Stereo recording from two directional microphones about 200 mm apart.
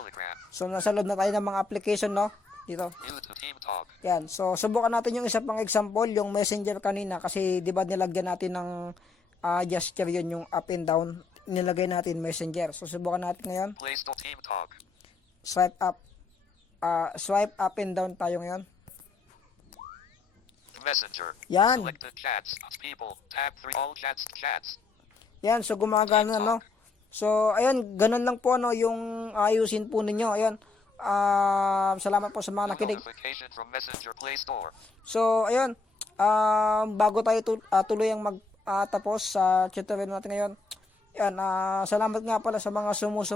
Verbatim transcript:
So nasa load na tayo ng mga application, no? Dito. Yan. So subukan natin yung isa pang example, yung Messenger kanina, kasi di ba nilagyan natin ng uh, gesture yun, yung up and down, nilagay natin Messenger. So subukan natin ngayon. Swipe up. Uh, swipe up and down tayo ngayon. Messenger. Yan. Chats, people, tab three, all chats, chats. Yan, so gumagana, no? So ayun, ganun lang po, no, yung ayusin po ninyo. Ayun. Uh, salamat po sa mga nakinig. So ayun, uh, bago tayo tu uh, tuluyang mag uh, tapos sa uh, tutorial natin ngayon, yan, uh, salamat nga pala sa mga sumusunod.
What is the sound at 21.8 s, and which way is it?
Speech, 40° left (ahead or behind).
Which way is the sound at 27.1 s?
5° left (ahead or behind).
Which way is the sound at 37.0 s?
Centre (ahead or behind).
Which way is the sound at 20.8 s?
40° left (ahead or behind).